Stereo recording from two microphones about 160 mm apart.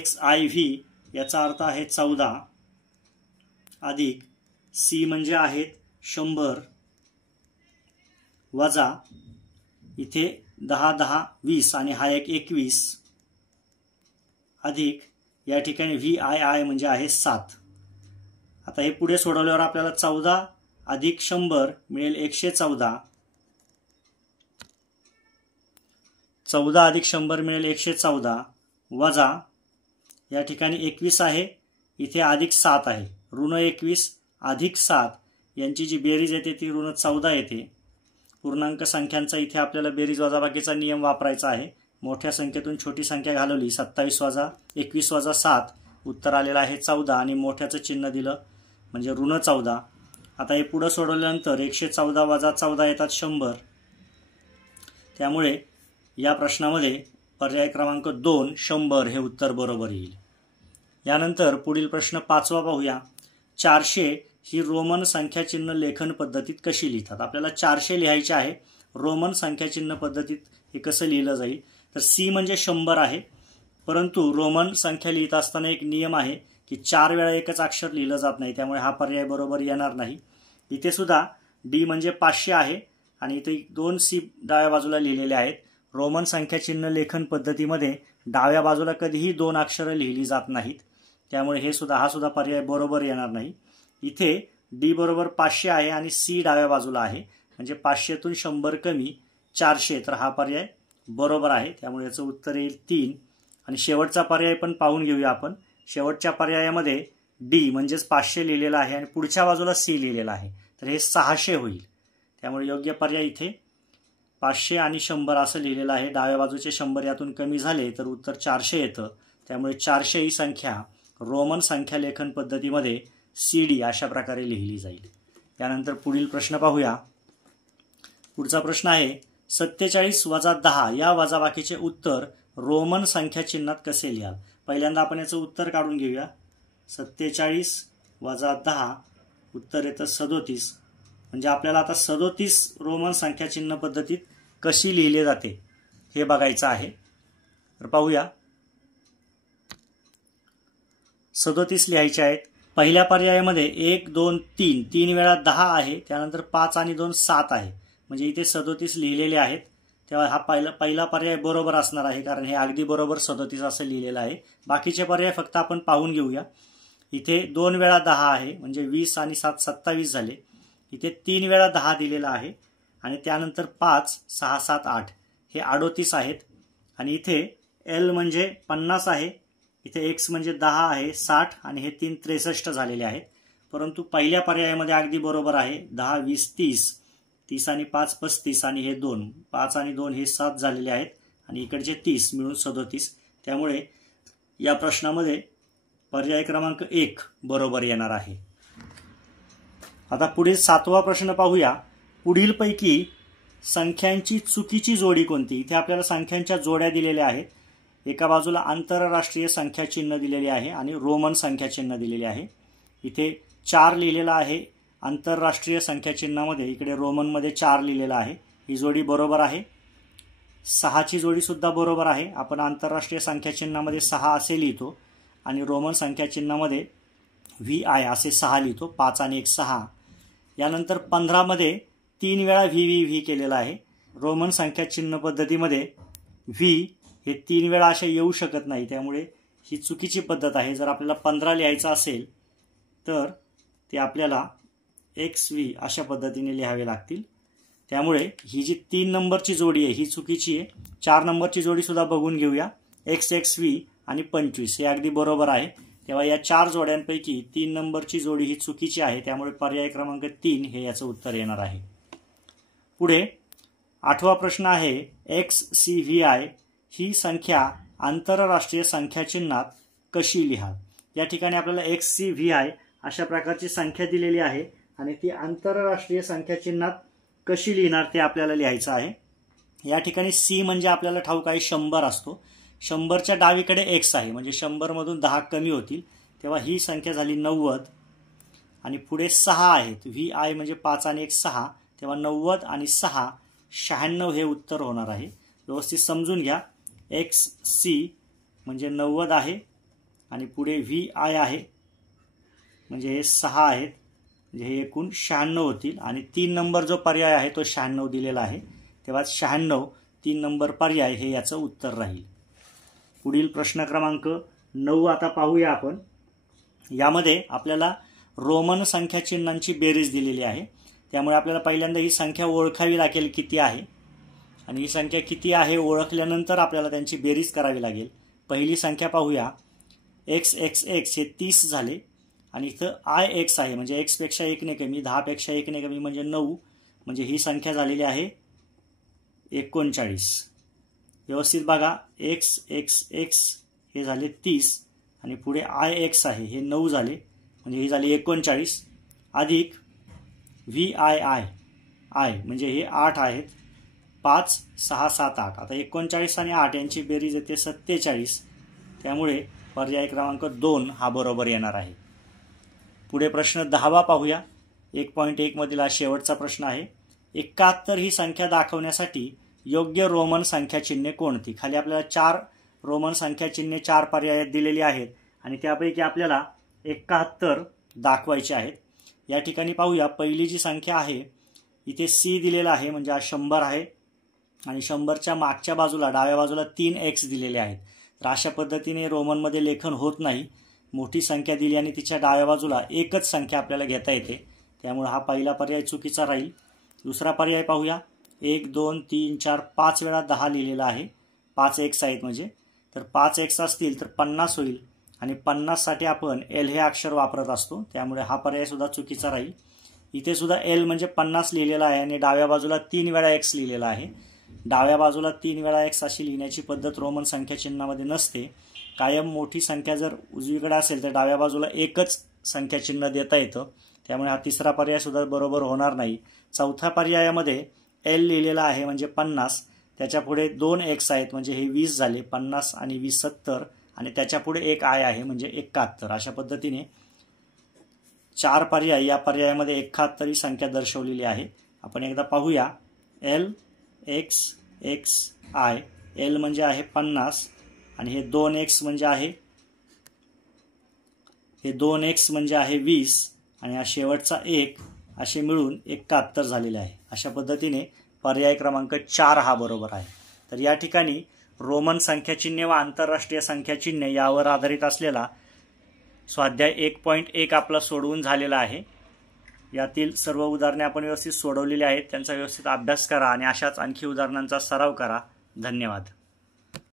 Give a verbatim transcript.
X I V याचा अर्थ आहे चौदा अधिक सी म्हणजे आहेत शंभर वजा इथे दहा दहा वीस आणि हा एक एकवीस अधिक या ठिकाणी व्ही आय आय म्हणजे आहे सात। आता हे पुढे सोडवल्यावर आपल्याला चौदा अधिक शंभर मिळेल एकशे चौदा, चौदा अधिक शंभर मिळेल एकशे चौदा वजा या ठिकाणी एकवीस आहे इथे अधिक सात आहे ऋण एकवीस अधिक सात यांची जी बेरीज येते ती ऋण चौदा येते। पूर्णांक संख्यांचा इथे आपल्याला बेरीज वजाबाकीचा नियम वापरायचा आहे। मोठ्या संख्येतून छोटी संख्या घालवली सत्तावीस वजा एकवीस वजा सात उत्तर आलेलं आहे चौदा आणि मोठ्याचं चिन्ह दिलं म्हणजे ऋण चौदा। आता हे पुढे सोडवल्यानंतर एकशे चौदा वजा चौदा येतात शंभर, त्यामुळे या प्रश्नामध्ये पर्याय क्रमांक दोन शंभर हे उत्तर बरोबर येईल। यानंतर पुढील प्रश्न पाचवा पाहूया। चारशे ही रोमन संख्याचिन्ह लेखन पद्धतीत कशी लिहितात? आपल्याला चारशे लिहायचे आहे। रोमन संख्याचिन्ह पद्धतीत हे कसं लिहिलं जाईल तर सी म्हणजे शंभर आहे, परंतु रोमन संख्या लिहित असताना एक नियम आहे की चार वेळा एकच अक्षर लिहिलं जात नाही, त्यामुळे हा पर्याय बरोबर येणार नाही। इथे सुद्धा डी म्हणजे पाचशे आहे आणि इथे दोन सी डाव्या बाजूला लिहिलेले आहेत। रोमन संख्याचिन्ह लेखन पद्धतीमध्ये डाव्या बाजूला कधीही दोन अक्षरे लिहिली जात नाहीत, त्यामुळे हे सुद्धा हा सुद्धा पर्याय बरोबर येणार नाही। इथे डी बरोबर पाचशे आहे आणि सी डाव्या बाजूला आहे, म्हणजे पाचशेतून शंभर कमी चारशे, तर हा पर्याय बरोबर आहे, त्यामुळे याचं उत्तर येईल तीन। आणि शेवटचा पर्याय पण पाहून घेऊया आपण। शेवटच्या पर्यायामध्ये डी म्हणजेच पाचशे लिहिलेला आहे आणि पुढच्या बाजूला सी लिहिलेला आहे, तर हे सहाशे होईल, त्यामुळे योग्य पर्याय इथे पाचशे आणि शंभर असं लिहिलेलं आहे। डाव्या बाजूचे शंभर यातून कमी झाले तर उत्तर चारशे येतं, त्यामुळे चारशे ही संख्या रोमन संख्या लेखन पद्धतीमध्ये सी डी अशा प्रकारे लिहिली जाईल। त्यानंतर पुढील प्रश्न पाहूया। पुढचा प्रश्न आहे सत्तेचाळीस वजा दहा या वजाबाकीचे उत्तर रोमन संख्या चिन्हात कसे लिहाल? पहिल्यांदा आपण याचं उत्तर काढून घेऊया। सत्तेचाळीस वजा दहा उत्तर येतं सदोतीस, म्हणजे आपल्याला आता सदोतीस रोमन संख्या चिन्ह पद्धतीत कशी लिहिले जाते हे बघायचं आहे। तर पाहूया। सदोतीस लिहायचे आहेत। पहिल्या पर्यायामध्ये एक दोन तीन तीन वेळा दहा आहे, त्यानंतर पाच आणि दोन सात आहे, म्हणजे इथे सदोतीस लिहिलेले आहेत, तेव्हा हा पहिला पहिला पर्याय बरोबर असणार आहे, कारण हे अगदी बरोबर सदोतीस असं लिहिलेलं आहे। बाकीचे पर्याय फक्त आपण पाहून घेऊया। इथे दोन वेळा दहा आहे, म्हणजे वीस आणि सात सत्तावीस झाले। इथे तीन वेळा दहा दिलेला आहे आणि त्यानंतर पाच सहा सात आठ हे अडोतीस आहेत आणि इथे एल म्हणजे पन्नास आहे, इथे एक्स म्हणजे दहा आहे साठ आणि हे तीन त्रेसष्ट झालेले आहेत। परंतु पहिल्या पर्यायामध्ये अगदी बरोबर आहे, दहा वीस तीस, तीस आणि पाच पस्तीस आणि हे दोन पाच आणि दोन हे सात झालेले आहेत आणि इकडचे तीस मिळून सदोतीस, त्यामुळे या प्रश्नामध्ये पर्याय क्रमांक एक बरोबर येणार आहे। आता पुढील सातवा प्रश्न पाहूया। पुढीलपैकी संख्यांची चुकीची जोडी कोणती? इथे आपल्याला संख्यांच्या जोड्या दिलेल्या आहेत। एका बाजूला आंतरराष्ट्रीय संख्या चिन्ह दिलेले आहे आणि रोमन संख्या चिन्ह दिलेले आहे। इथे चार लिहिलेला आहे आंतरराष्ट्रीय संख्या चिन्हामध्ये, इकडे रोमनमध्ये चार लिहिलेला आहे, ही जोडी बरोबर आहे। सहाची जोडी सुद्धा बरोबर आहे। आपण आंतरराष्ट्रीय संख्या चिन्हामध्ये सहा असे लिहितो आणि रोमन संख्या चिन्हामध्ये व्ही आय असे सहा लिहितो, पाच आणि एक सहा। यानंतर पंधरा मध्ये तीन वेळा व्ही व्ही व्ही केलेला आहे। रोमन संख्या चिन्ह पद्धतीमध्ये व्ही हे तीन वेळा असे येऊ शकत नाही, त्यामुळे ही चुकीची पद्धत आहे। जर आपल्याला पंधरा लिहायचं असेल तर ते आपल्याला एक्स व्ही अशा पद्धतीने लिहावे लागतील। त्यामुळे ही जी तीन नंबरची जोडी आहे ही चुकीची आहे। चार नंबरची जोडी सुद्धा बघून घेऊया। एक्स एक्स व्ही आणि पंचवीस हे अगदी बरोबर आहे। तेव्हा या चार जोड्यांपैकी तीन नंबरची जोडी ही चुकीची आहे, त्यामुळे पर्याय क्रमांक तीन हे याचं उत्तर येणार आहे। पुढे आठवा प्रश्न आहे, एक्स सी व्ही आय ही संख्या आंतरराष्ट्रीय संख्या चिन्हात कशी लिहाल। या ठिकाणी आपल्याला एक्स सी व्ही आय अशा प्रकारची संख्या दिलेली आहे आणि ती आंतरराष्ट्रीय संख्या चिन्हात कशी लिहिणार ते आपल्याला लिहायचं आहे। या ठिकाणी सी म्हणजे आपल्याला ठाऊक आहे शंभर असतो। शंभरच्या डावीकडे एक्स आहे म्हणजे शंभर मधून दहा कमी होतील, तेव्हा ही संख्या झाली नव्वद आणि पुढे सहा आहेत। व्ही आय म्हणजे पाच आणि एक सहा, तेव्हा नव्वद आणि सहा शहाण्णव हे उत्तर होणार आहे। व्यवस्थित समजून घ्या। एक्स सी म्हणजे नव्वद आहे आणि पुढे व्ही आय आहे म्हणजे हे सहा आहेत, म्हणजे हे एकूण शहाण्णव होतील आणि तीन नंबर जो पर्याय आहे तो शहाण्णव दिलेला आहे, तेव्हा शहाण्णव तीन नंबर पर्याय हे याचं उत्तर राहील। पुढील प्रश्न क्रमांक नऊ आता पाहूया आपण। यामध्ये आपल्याला रोमन संख्या चिन्हांची बेरीज दिलेली आहे, त्यामुळे आपल्याला पहिल्यांदा ही संख्या ओळखावी लागेल किती आहे आणि ही संख्या किती आहे ओळखल्यानंतर आपल्याला त्यांची बेरीज करावी लागेल। पहिली संख्या पाहूया, एक्स एक्स एक्स हे तीस झाले आणि इथं आय एक्स आहे म्हणजे एक्स पेक्षा एक ने कमी, दहा पेक्षा एक ने कमी म्हणजे नऊ, म्हणजे ही संख्या झालेली आहे एकोणचाळीस। व्यवस्थित बघा, एक्स एक्स एक्स हे झाले तीस आणि पुढे आय एक्स आहे हे नऊ झाले म्हणजे ही झाली एकोणचाळीस, अधिक व्ही आय आय आय म्हणजे हे आठ आहेत, पाच सहा सात आठ। आता एकोणचाळीस आणि आठ यांची बेरीज येते सत्तेचाळीस, त्यामुळे पर्याय क्रमांक दोन हा बरोबर येणार आहे। पुढे प्रश्न दहावा पाहूया। एक पॉईंट एक मधील हा शेवटचा प्रश्न आहे। एकाहत्तर ही संख्या दाखवण्यासाठी योग्य रोमन संख्या चिन्हे कोणती। खाली आपल्याला चार रोमन संख्या चिन्हे चार पर्यायात दिलेली आहेत आणि त्यापैकी आपल्याला एकाहत्तर दाखवायचे आहेत। या ठिकाणी पाहूया, पहिली जी संख्या आहे इथे सी दिलेला आहे म्हणजे हा शंभर आहे आणि शंभरच्या मागच्या बाजूला डाव्या बाजूला तीन एक्स दिलेले आहेत। तर अशा पद्धतीने रोमनमध्ये लेखन होत नाही। मोठी संख्या दिली आणि तिच्या डाव्या बाजूला एकच संख्या आपल्याला घेता येते, त्यामुळे हा पहिला पर्याय चुकीचा राहील। दुसरा पर्याय पाहूया, एक दोन तीन चार पाच वेळा दहा लिहिलेला आहे, पाच एक्स आहेत म्हणजे, तर पाच एक्स असतील तर पन्नास होईल आणि पन्नास साठी आपण एल हे अक्षर वापरत असतो, त्यामुळे हा पर्याय सुद्धा चुकीचा राहील। इथे सुद्धा एल म्हणजे पन्नास लिहिलेला आहे आणि डाव्या बाजूला तीन वेळा एक्स लिहिलेला आहे। डाव्या बाजूला तीन वेळा एक्स अशी लिहिण्याची पद्धत रोमन संख्या चिन्हामध्ये नसते। कायम मोठी संख्या जर उजवीकडे असेल तर डाव्या बाजूला एकच संख्या चिन्ह देता येतं, त्यामुळे हा तिसरा पर्याय सुद्धा बरोबर होणार नाही। चौथ्या पर्यायामध्ये एल लिहिलेला आहे म्हणजे पन्नास, त्याच्या पुढे दोन एक्स आहेत म्हणजे हे वीस झाले, पन्नास आणि वीस सत्तर आणि त्याच्या पुढे एक आय आहे म्हणजे एकाहत्तर। अशा पद्धतीने चार पर्याय या पर्यायामध्ये एकाहत्तर ही संख्या दर्शवलेली आहे। आपण एकदा पाहूया, L x X I, L म्हणजे आहे पन्नास आणि हे दोन एक्स म्हणजे आहे हे दोन एक्स म्हणजे आहे वीस आणि हा शेवटचा एक असे मिळून एकाहत्तर झालेले आहे। अशा पद्धतीने पर्याय क्रमांक चार हा बरोबर आहे। तर या ठिकाणी रोमन संख्या चिन्हे व आंतरराष्ट्रीय संख्या चिन्हे यावर आधारित असलेला स्वाध्याय एक पॉईंट एक आपला सोडवून झालेला आहे। यातील सर्व उदाहरणे आपण व्यवस्थित सोडवलेली आहेत, त्यांचा व्यवस्थित अभ्यास करा आणि अशाच आणखी उदाहरणांचा सराव करा। धन्यवाद।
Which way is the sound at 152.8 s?
35° left (ahead or behind).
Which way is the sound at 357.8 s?
35° left (ahead or behind).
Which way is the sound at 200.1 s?
25° left (ahead or behind).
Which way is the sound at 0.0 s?
45° left (ahead or behind).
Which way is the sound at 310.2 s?
30° left (ahead or behind).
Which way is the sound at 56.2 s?
35° left (ahead or behind).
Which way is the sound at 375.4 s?
5° left (ahead or behind).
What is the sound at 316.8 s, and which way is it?
Speech, 20° left (ahead or behind).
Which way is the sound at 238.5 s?
35° left (ahead or behind).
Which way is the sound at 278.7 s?
25° left (ahead or behind).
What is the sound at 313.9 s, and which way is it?
Speech, 5° left (ahead or behind).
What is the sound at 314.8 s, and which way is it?
A man's voice, 15° right (ahead or behind).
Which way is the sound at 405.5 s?
25° left (ahead or behind).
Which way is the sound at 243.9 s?
35° left (ahead or behind).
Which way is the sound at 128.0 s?
30° left (ahead or behind).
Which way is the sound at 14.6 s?
40° left (ahead or behind).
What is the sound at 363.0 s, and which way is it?
Speech, 30° left (ahead or behind).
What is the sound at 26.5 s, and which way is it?
Speech, 30° left (ahead or behind).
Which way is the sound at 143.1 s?
45° left (ahead or behind).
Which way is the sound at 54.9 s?
35° left (ahead or behind).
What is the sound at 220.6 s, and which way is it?
A man's voice, 30° left (ahead or behind).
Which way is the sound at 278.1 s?
5° left (ahead or behind).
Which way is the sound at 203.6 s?
30° left (ahead or behind).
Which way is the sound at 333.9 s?
30° left (ahead or behind).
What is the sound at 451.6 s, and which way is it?
Speech, 35° left (ahead or behind).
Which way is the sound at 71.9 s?
35° left (ahead or behind).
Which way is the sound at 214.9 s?
30° left (ahead or behind).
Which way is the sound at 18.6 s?
40° left (ahead or behind).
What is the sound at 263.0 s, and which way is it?
Speech, 30° left (ahead or behind).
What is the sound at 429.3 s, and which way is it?
Speech, 25° left (ahead or behind).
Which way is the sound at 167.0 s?
30° left (ahead or behind).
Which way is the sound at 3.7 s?
45° left (ahead or behind).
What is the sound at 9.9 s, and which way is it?
Speech, 35° left (ahead or behind).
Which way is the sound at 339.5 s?
35° left (ahead or behind).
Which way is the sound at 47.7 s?
35° left (ahead or behind).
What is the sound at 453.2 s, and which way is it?
Speech, 35° left (ahead or behind).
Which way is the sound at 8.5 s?
40° left (ahead or behind).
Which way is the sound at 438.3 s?
30° left (ahead or behind).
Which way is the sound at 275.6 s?
20° right (ahead or behind).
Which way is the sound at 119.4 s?
30° left (ahead or behind).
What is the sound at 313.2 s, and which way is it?
Speech, 25° left (ahead or behind).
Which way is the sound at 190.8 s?
35° left (ahead or behind).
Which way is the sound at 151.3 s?
25° left (ahead or behind).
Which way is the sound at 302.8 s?
35° left (ahead or behind).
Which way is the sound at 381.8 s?
30° left (ahead or behind).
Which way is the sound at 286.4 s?
30° left (ahead or behind).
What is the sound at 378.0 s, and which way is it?
Speech, 30° left (ahead or behind).